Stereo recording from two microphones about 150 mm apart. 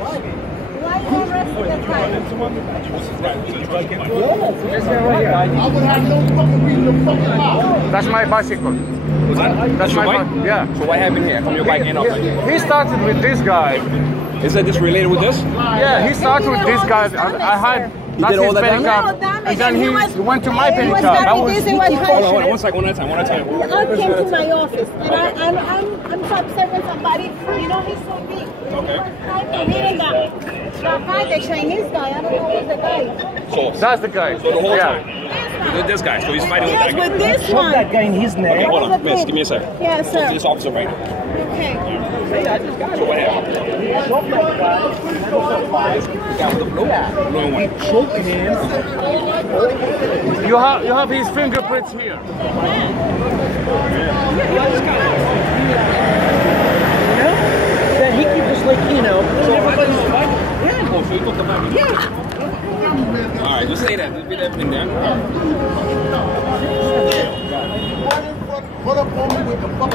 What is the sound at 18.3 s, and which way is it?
Speech, 20° right (ahead or behind).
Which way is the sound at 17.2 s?
20° left (ahead or behind).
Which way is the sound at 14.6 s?
55° right (ahead or behind).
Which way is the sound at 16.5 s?
5° left (ahead or behind).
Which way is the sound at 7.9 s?
5° right (ahead or behind).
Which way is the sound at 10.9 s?
30° right (ahead or behind).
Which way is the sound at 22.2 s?
65° right (ahead or behind).